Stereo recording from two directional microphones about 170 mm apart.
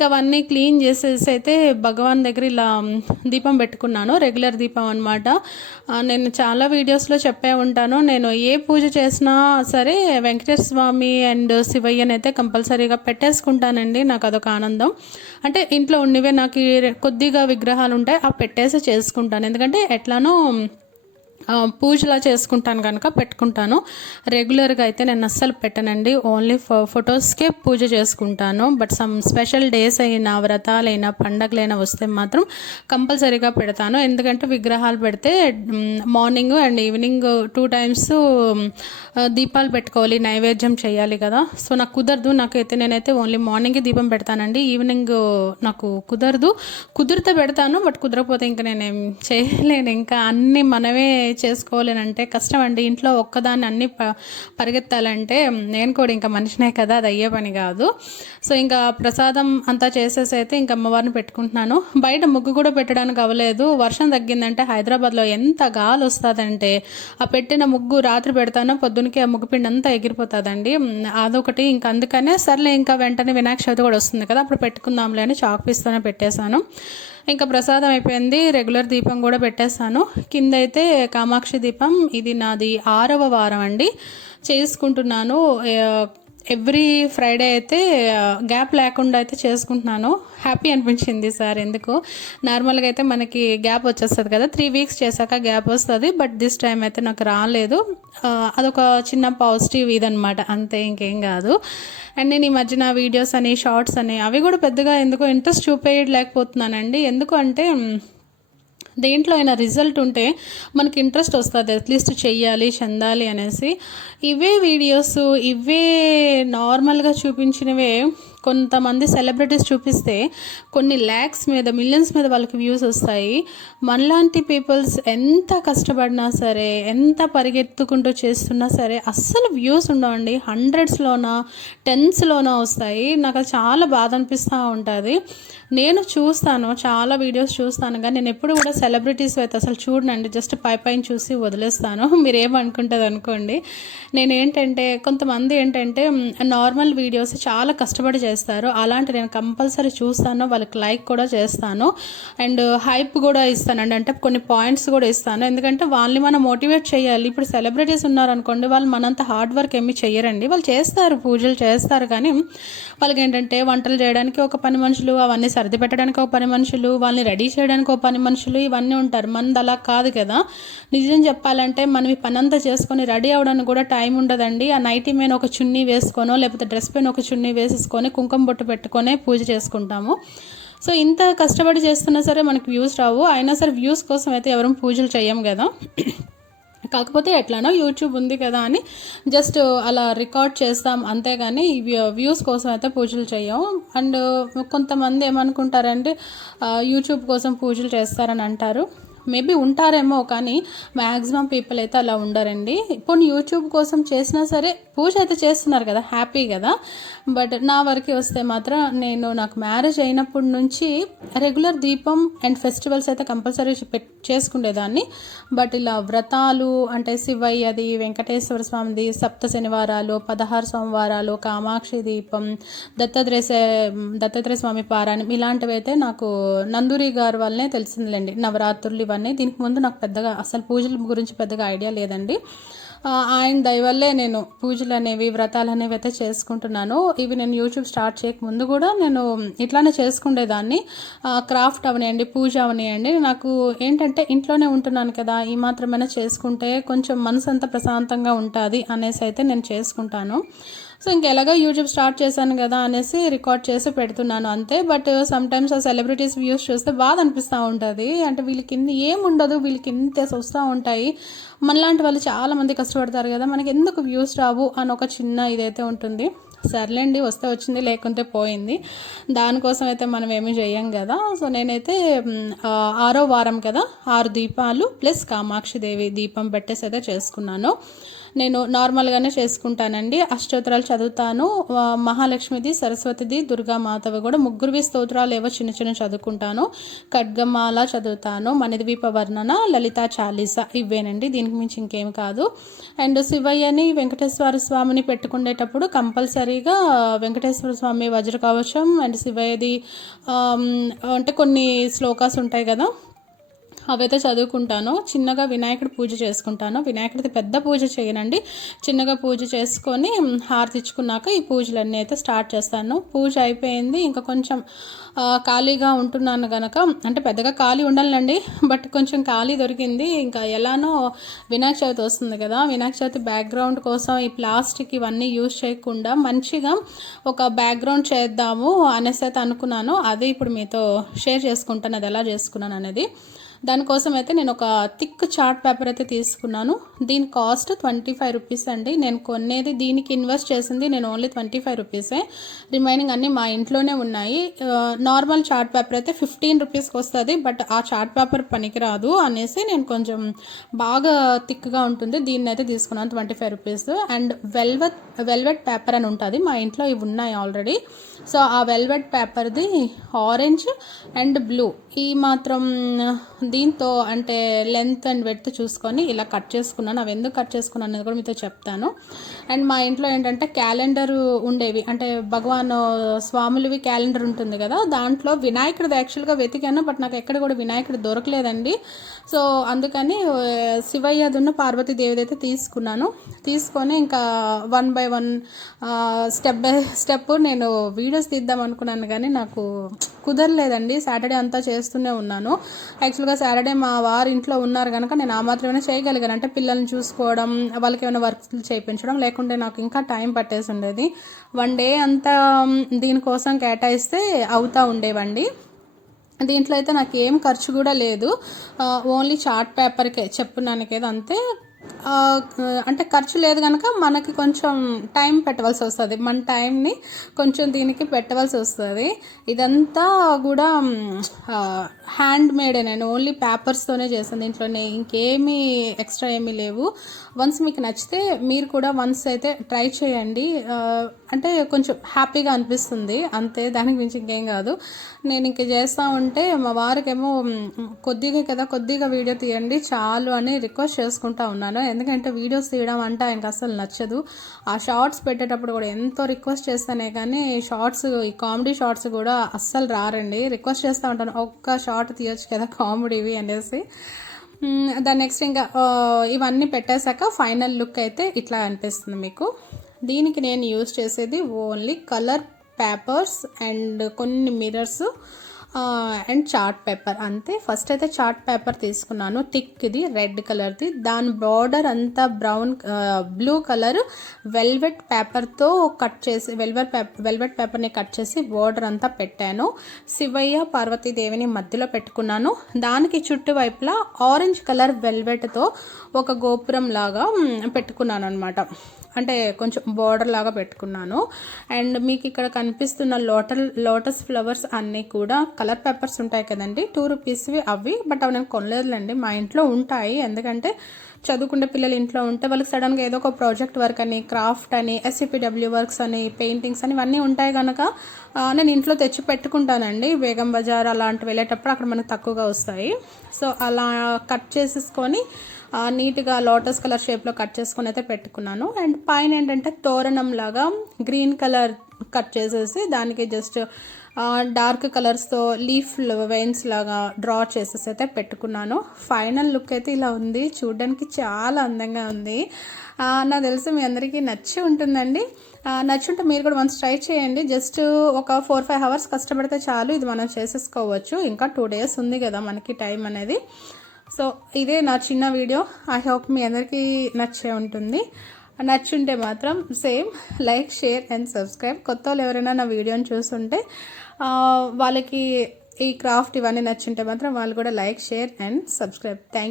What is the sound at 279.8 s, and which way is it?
A woman's voice, 35° left (ahead or behind).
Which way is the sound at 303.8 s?
35° left (ahead or behind).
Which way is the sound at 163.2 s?
45° left (ahead or behind).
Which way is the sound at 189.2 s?
25° left (ahead or behind).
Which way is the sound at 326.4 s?
30° left (ahead or behind).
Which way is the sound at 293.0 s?
25° left (ahead or behind).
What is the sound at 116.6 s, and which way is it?
A woman's voice, 40° left (ahead or behind).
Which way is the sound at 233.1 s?
25° left (ahead or behind).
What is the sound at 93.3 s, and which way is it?
A woman's voice, 50° left (ahead or behind).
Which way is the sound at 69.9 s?
45° left (ahead or behind).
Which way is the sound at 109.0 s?
45° left (ahead or behind).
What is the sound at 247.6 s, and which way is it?
A woman's voice, 30° left (ahead or behind).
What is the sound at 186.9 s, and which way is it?
A woman's voice, 40° left (ahead or behind).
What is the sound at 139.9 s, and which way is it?
A woman's voice, 35° left (ahead or behind).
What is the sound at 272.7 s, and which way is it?
Speech, 30° left (ahead or behind).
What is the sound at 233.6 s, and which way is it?
Speech, 25° left (ahead or behind).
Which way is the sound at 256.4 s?
30° left (ahead or behind).